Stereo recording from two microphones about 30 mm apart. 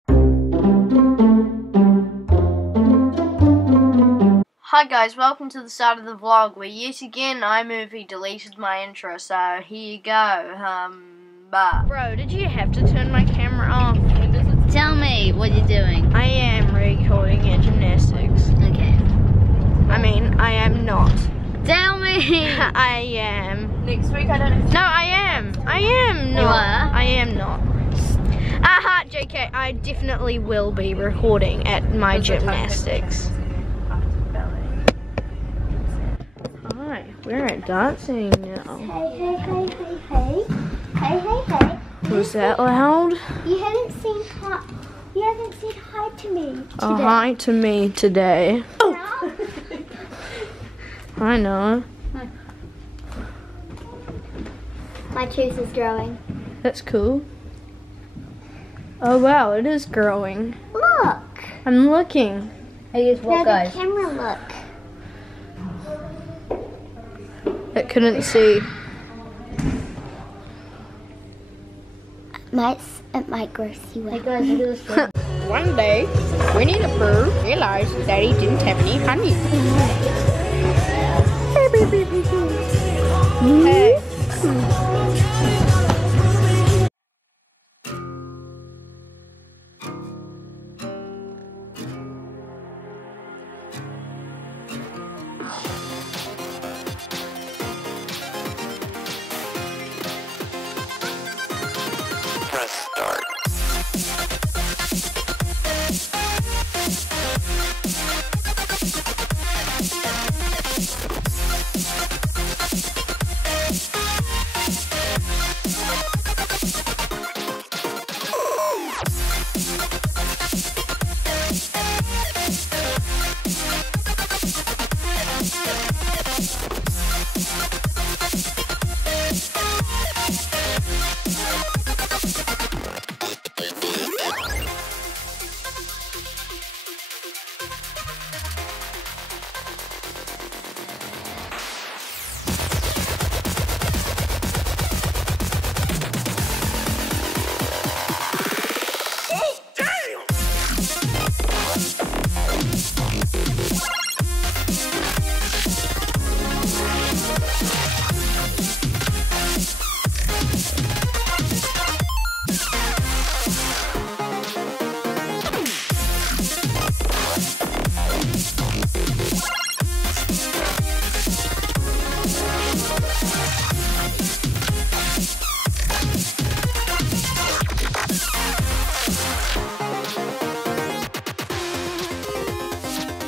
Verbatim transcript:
Hi guys, welcome to the start of the vlog where yet again iMovie deleted my intro, so here you go. Um, bye. Bro, did you have to turn my camera off? Tell me what you're doing. I am recording at gymnastics. Okay. I mean, I am not. Tell me! I am. Next week I don't have to. No, I am. I am not. You are? I am not. Aha, J K, I definitely will be recording at my gymnastics. Hi, we're at dancing now. Hey, hey, hey, hey, hey. Hey, hey, hey. Was that loud? You haven't seen hi. You haven't said hi to me today. Oh, hi to me today. Oh. I know. My tooth is growing. That's cool. Oh wow, it is growing. Look. I'm looking. Hey, guys, what, guys? Now the camera look. I couldn't see. It might, it might grow you out. Hey guys, look at this. One day, Winnie the Pooh realized that he didn't have any honey. Hey. Press start.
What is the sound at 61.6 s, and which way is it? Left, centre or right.
A woman's voice, centre.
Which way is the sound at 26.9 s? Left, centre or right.
Left.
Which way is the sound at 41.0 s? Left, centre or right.
Right.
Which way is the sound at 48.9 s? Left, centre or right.
Centre.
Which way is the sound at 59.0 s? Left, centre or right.
Centre.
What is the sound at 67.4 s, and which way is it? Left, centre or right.
Speech, centre.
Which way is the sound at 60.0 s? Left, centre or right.
Centre.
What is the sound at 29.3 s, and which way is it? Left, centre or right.
Speech, left.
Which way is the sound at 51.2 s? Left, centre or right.
Centre.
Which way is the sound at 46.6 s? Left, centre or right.
Centre.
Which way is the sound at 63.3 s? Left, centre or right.
Left.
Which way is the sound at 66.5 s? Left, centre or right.
Centre.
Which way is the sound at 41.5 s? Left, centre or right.
Right.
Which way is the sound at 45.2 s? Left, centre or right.
Centre.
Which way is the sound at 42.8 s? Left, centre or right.
Centre.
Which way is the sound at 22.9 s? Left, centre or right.
Left.